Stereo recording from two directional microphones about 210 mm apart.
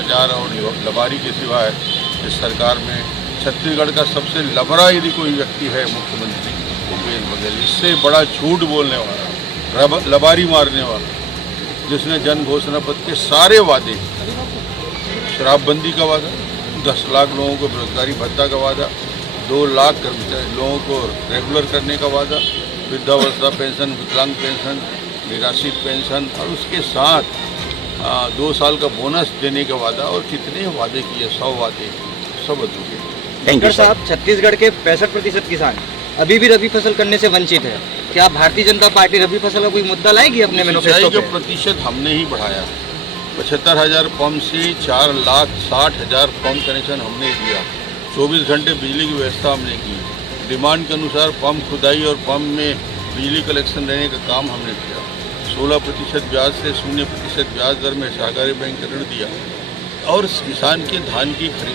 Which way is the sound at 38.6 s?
55° left (ahead or behind).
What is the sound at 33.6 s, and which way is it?
Speech, 40° left (ahead or behind).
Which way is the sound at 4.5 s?
10° left (ahead or behind).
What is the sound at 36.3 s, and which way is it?
Speech, 50° left (ahead or behind).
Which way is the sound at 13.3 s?
5° left (ahead or behind).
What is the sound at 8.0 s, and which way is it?
Speech, 5° left (ahead or behind).